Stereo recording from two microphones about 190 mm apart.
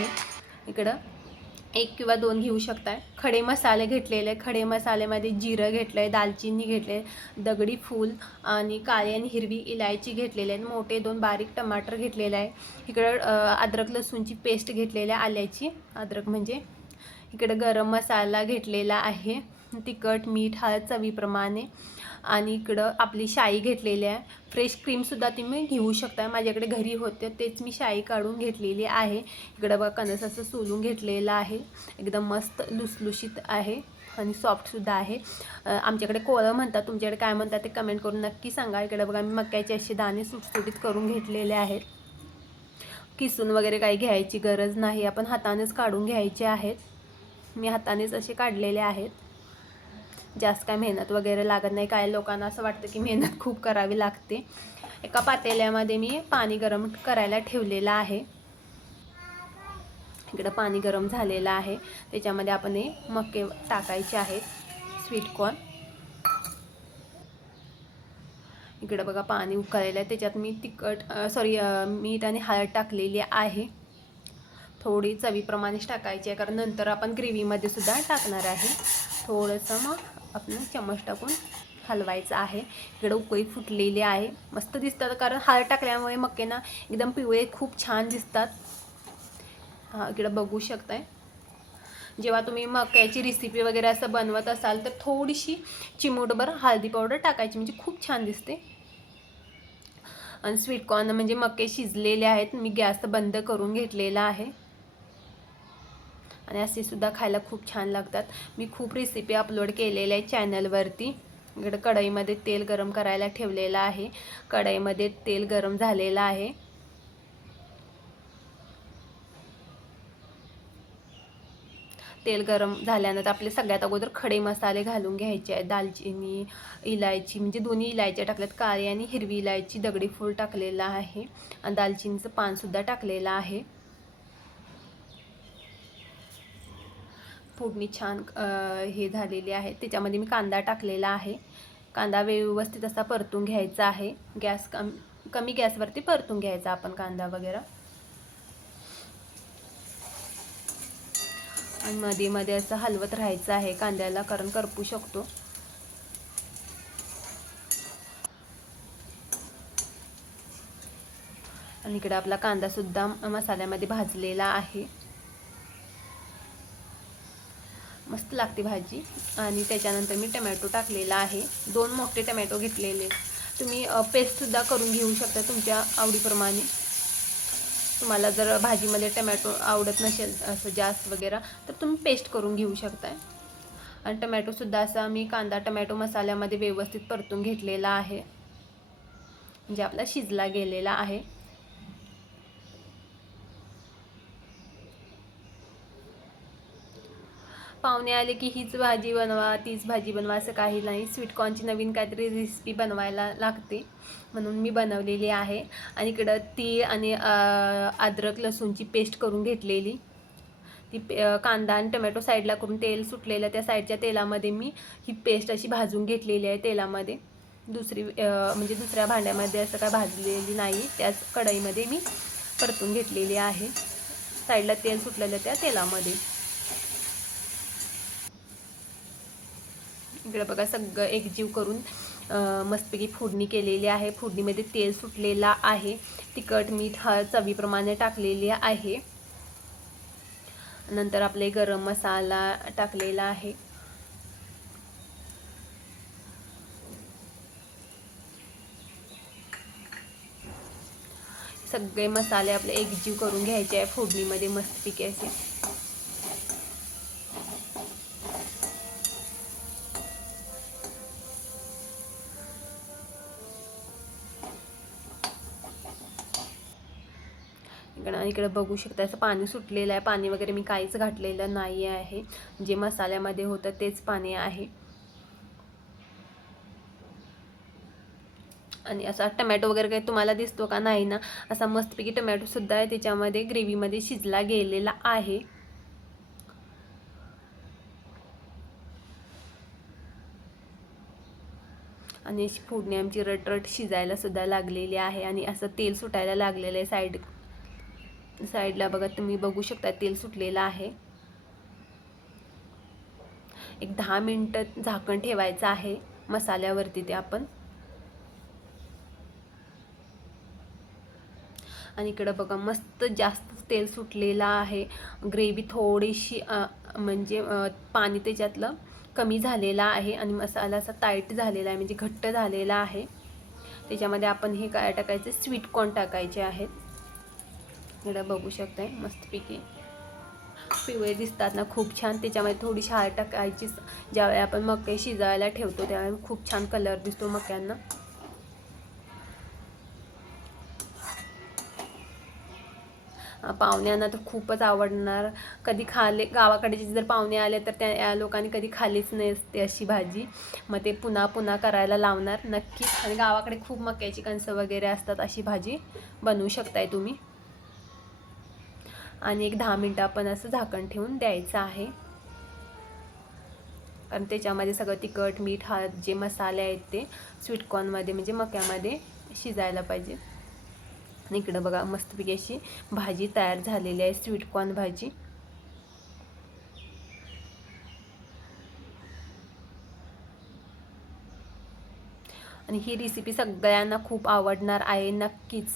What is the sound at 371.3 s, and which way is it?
A woman's voice, 10° left (ahead or behind).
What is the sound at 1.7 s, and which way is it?
A woman's voice, 5° left (ahead or behind).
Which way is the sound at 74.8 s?
10° left (ahead or behind).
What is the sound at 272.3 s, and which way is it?
A woman's voice, 10° left (ahead or behind).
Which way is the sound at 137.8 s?
5° left (ahead or behind).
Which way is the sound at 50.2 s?
10° left (ahead or behind).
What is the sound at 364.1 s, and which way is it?
A woman's voice, 10° left (ahead or behind).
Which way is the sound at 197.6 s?
5° left (ahead or behind).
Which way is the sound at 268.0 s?
10° left (ahead or behind).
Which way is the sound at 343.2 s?
10° left (ahead or behind).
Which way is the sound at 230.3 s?
5° left (ahead or behind).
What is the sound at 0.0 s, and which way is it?
Clink, 50° right (ahead or behind).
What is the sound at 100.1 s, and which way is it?
A woman's voice, 10° left (ahead or behind).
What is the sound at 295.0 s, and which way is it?
A woman's voice, 10° left (ahead or behind).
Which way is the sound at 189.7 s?
5° left (ahead or behind).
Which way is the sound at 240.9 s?
10° left (ahead or behind).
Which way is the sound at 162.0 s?
5° left (ahead or behind).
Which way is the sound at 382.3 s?
5° left (ahead or behind).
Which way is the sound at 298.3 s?
10° left (ahead or behind).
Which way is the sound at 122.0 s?
5° left (ahead or behind).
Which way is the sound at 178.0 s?
5° left (ahead or behind).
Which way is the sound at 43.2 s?
10° left (ahead or behind).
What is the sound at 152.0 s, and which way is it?
A woman's voice, 5° left (ahead or behind).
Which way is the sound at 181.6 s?
5° left (ahead or behind).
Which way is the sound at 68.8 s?
5° left (ahead or behind).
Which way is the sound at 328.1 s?
10° left (ahead or behind).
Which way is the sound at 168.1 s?
5° left (ahead or behind).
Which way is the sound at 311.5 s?
5° left (ahead or behind).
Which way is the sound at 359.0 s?
10° left (ahead or behind).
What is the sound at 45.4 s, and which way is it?
A woman's voice, 10° left (ahead or behind).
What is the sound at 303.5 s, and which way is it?
A woman's voice, 5° left (ahead or behind).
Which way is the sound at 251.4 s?
5° left (ahead or behind).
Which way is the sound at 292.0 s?
10° left (ahead or behind).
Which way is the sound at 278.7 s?
5° left (ahead or behind).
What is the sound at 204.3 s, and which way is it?
A woman's voice, 5° left (ahead or behind).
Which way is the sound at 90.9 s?
5° left (ahead or behind).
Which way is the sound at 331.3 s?
5° left (ahead or behind).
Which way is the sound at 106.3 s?
5° left (ahead or behind).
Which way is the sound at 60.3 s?
10° left (ahead or behind).